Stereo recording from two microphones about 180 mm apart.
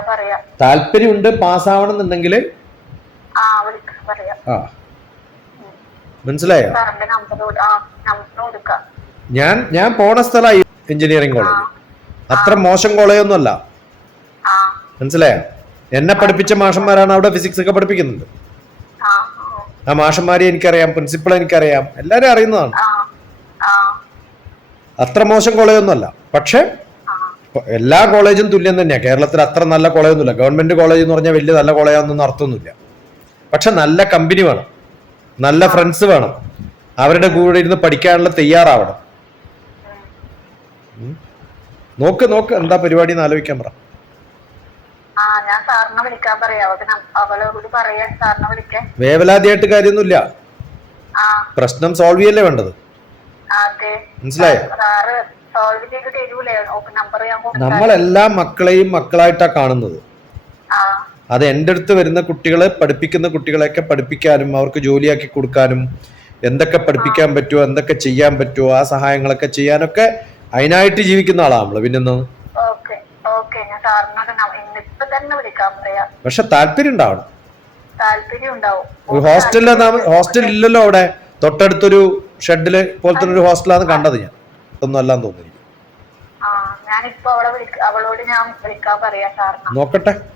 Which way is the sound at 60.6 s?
20° left (ahead or behind).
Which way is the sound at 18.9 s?
20° left (ahead or behind).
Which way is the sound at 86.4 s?
20° left (ahead or behind).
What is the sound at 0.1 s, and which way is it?
A man's voice, 20° left (ahead or behind).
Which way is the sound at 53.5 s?
20° left (ahead or behind).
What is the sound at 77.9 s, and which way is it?
Speech, 15° left (ahead or behind).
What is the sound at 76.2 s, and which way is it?
A man's voice, centre (ahead or behind).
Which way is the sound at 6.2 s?
Centre (ahead or behind).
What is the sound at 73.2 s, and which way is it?
Speech, 15° left (ahead or behind).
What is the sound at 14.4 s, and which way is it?
Frog, 20° left (ahead or behind).